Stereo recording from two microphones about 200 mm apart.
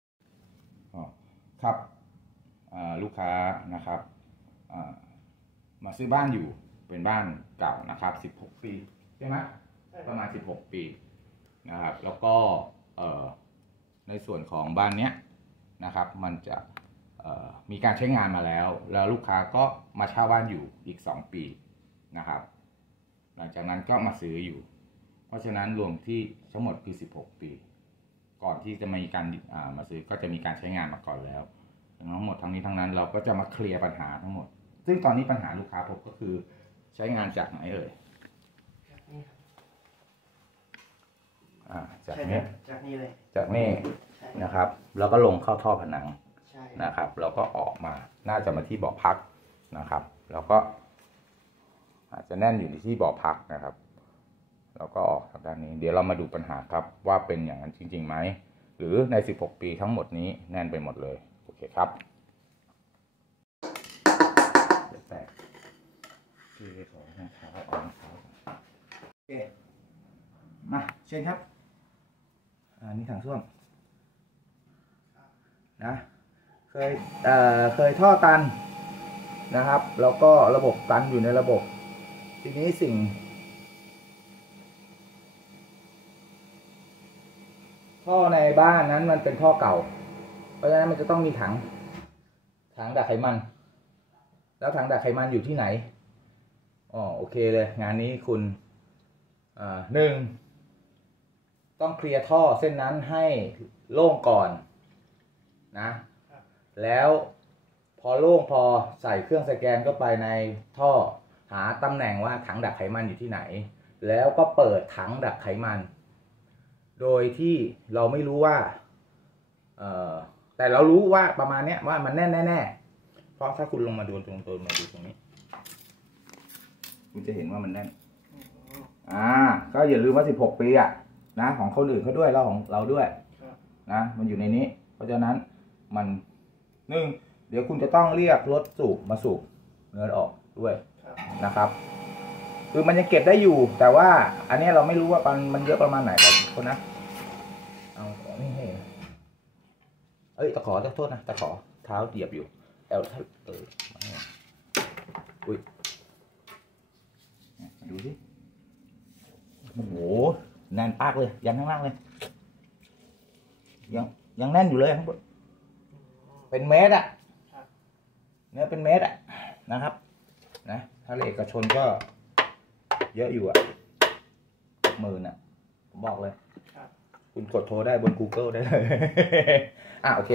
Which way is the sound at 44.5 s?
10° right (ahead or behind).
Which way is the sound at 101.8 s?
15° right (ahead or behind).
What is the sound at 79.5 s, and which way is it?
Speech, 20° right (ahead or behind).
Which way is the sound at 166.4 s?
15° left (ahead or behind).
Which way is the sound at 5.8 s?
40° right (ahead or behind).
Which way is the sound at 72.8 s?
10° right (ahead or behind).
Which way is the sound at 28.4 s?
45° right (ahead or behind).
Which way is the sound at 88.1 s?
25° right (ahead or behind).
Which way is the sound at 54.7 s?
15° right (ahead or behind).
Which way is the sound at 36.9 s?
35° right (ahead or behind).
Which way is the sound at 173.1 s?
10° left (ahead or behind).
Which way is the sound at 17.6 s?
35° right (ahead or behind).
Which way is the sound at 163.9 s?
10° left (ahead or behind).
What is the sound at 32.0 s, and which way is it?
Speech, 45° right (ahead or behind).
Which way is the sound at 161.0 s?
15° left (ahead or behind).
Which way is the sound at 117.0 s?
15° right (ahead or behind).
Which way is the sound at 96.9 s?
20° right (ahead or behind).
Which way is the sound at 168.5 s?
10° left (ahead or behind).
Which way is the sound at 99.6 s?
20° right (ahead or behind).